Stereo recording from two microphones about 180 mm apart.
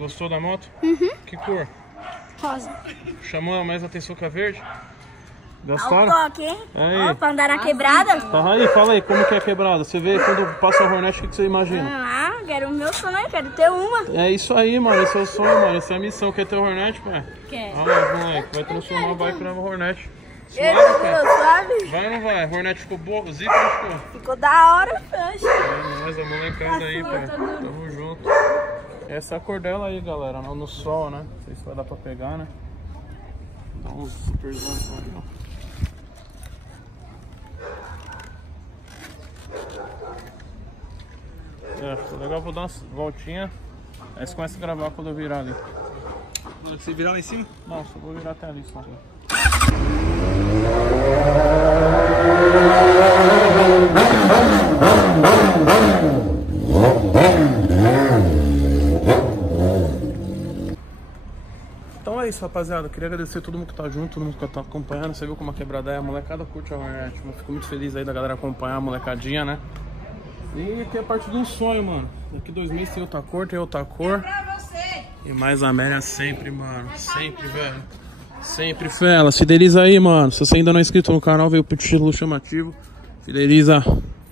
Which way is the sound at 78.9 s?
30° left (ahead or behind).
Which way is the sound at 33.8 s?
15° right (ahead or behind).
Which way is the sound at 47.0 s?
40° left (ahead or behind).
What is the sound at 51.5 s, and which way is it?
Vehicle, 5° left (ahead or behind).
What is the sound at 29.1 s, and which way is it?
Speech, 10° left (ahead or behind).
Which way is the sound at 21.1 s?
Centre (ahead or behind).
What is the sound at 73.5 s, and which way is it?
Speech, centre (ahead or behind).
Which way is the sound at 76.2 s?
5° left (ahead or behind).